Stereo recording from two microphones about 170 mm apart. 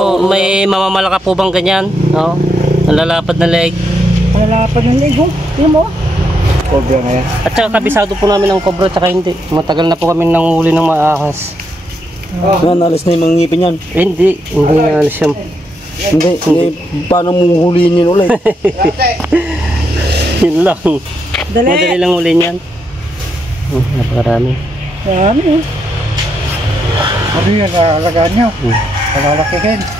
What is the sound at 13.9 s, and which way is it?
Speech, 10° right (ahead or behind).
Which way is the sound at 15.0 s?
5° right (ahead or behind).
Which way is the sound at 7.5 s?
5° right (ahead or behind).